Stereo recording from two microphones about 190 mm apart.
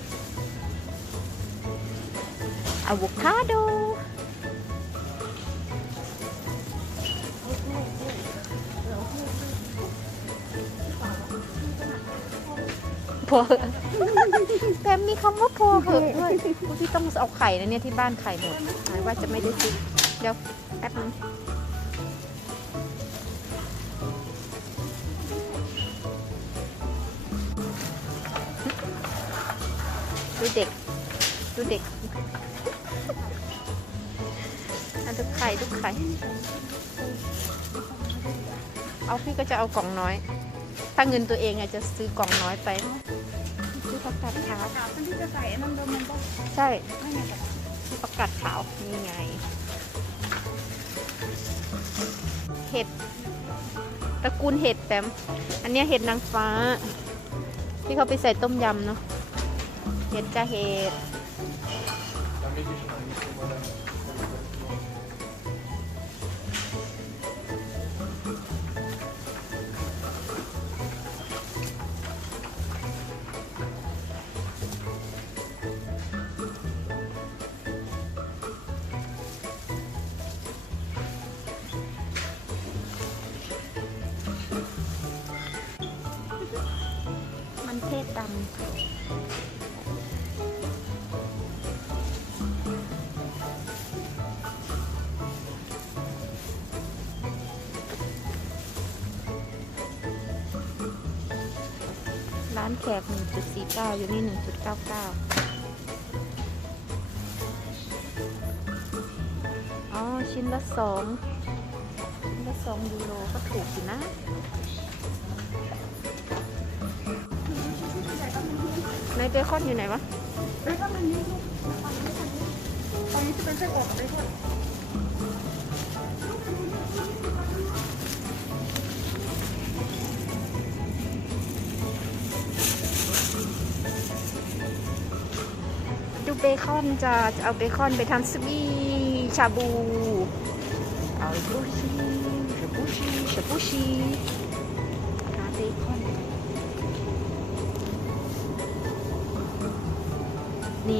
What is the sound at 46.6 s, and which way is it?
Speech, 15° right (ahead or behind).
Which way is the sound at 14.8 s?
5° left (ahead or behind).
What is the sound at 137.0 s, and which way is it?
Speech, 5° right (ahead or behind).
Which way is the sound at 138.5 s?
20° left (ahead or behind).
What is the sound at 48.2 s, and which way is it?
Speech, 5° right (ahead or behind).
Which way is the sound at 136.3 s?
5° right (ahead or behind).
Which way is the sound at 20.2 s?
10° left (ahead or behind).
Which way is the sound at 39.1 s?
Centre (ahead or behind).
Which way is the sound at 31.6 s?
Centre (ahead or behind).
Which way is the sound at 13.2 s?
Centre (ahead or behind).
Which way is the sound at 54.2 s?
10° left (ahead or behind).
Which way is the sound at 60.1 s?
Centre (ahead or behind).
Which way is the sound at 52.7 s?
Centre (ahead or behind).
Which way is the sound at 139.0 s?
5° right (ahead or behind).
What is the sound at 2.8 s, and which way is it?
Speech, 5° left (ahead or behind).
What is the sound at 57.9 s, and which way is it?
Speech, 5° right (ahead or behind).